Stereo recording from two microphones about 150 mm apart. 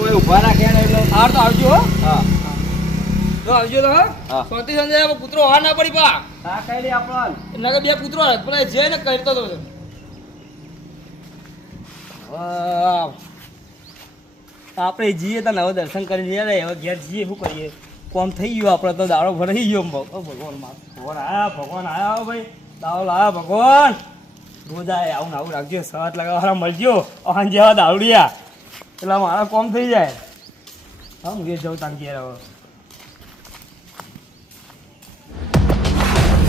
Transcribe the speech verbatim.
કોઈ ઊભા રાખ્યા ને એટલે હાર તો આવજો હો. હા તો આવજો તો હા શાંતિ સંજય પુત્રો હાર ના પડી પા હા કઈ લે આપણ નકે બે પુત્રો પેલા જે ને કરતો તો વાહ આપણે જીએ તો નવ દર્શન કરી લે હવે ઘેર જીએ શું કરીએ કોમ થઈ ગયો આપણે તો દાડો ભરાઈ ગયો ભગવાન માં ભગવાન આયા ભગવાન આયા ભાઈ દાડો લાયા ભગવાન રોજ આય આવું આવું રાખજો સાત લગાવવા મળજો અહન જેવા દાવડિયા એટલે મારા કોમ થઈ જાય હા હું ઘેર જાઉં તાન ઘેર હવે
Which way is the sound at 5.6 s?
55° left (ahead or behind).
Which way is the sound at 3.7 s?
90° left.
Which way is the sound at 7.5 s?
35° left (ahead or behind).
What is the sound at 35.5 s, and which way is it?
Music, centre (ahead or behind).